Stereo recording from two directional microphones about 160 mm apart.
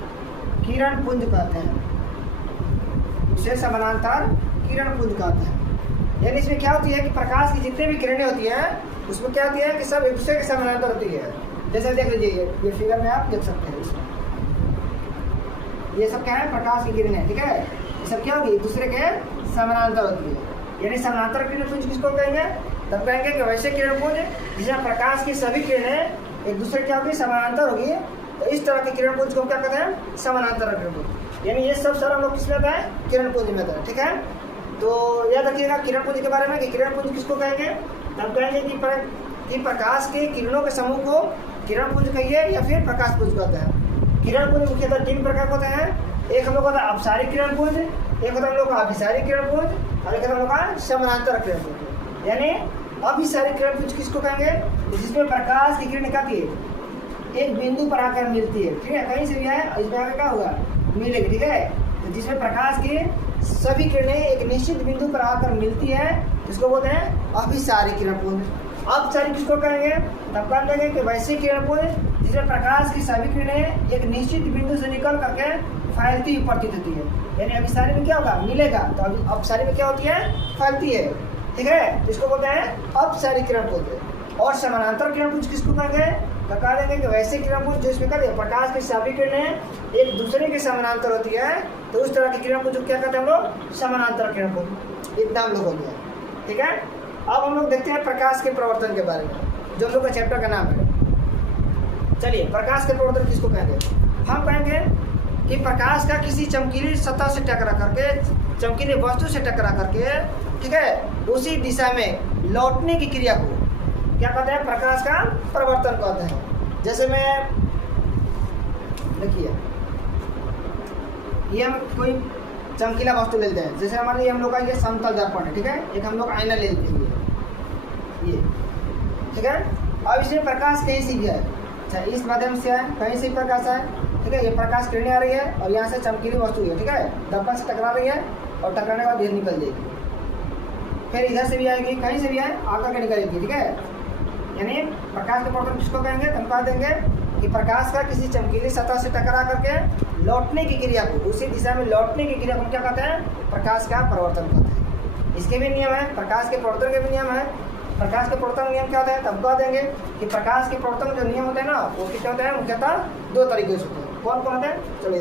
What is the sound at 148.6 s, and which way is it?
A woman's voice, 15° right (ahead or behind).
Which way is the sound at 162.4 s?
10° right (ahead or behind).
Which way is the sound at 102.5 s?
20° right (ahead or behind).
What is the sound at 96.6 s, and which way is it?
Speech, 15° right (ahead or behind).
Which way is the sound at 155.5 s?
15° right (ahead or behind).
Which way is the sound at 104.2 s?
10° right (ahead or behind).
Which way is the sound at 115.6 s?
15° right (ahead or behind).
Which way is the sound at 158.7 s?
15° right (ahead or behind).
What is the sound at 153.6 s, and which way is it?
A woman's voice, 15° right (ahead or behind).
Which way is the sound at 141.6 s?
10° right (ahead or behind).